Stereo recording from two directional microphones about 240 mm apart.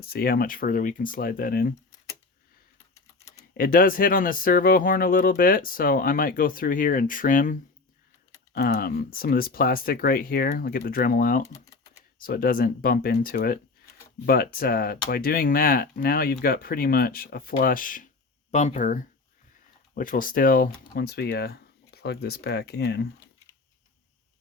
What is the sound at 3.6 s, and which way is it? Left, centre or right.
Speech, left.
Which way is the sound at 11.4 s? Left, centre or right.
Centre.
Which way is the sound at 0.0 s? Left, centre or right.
Left.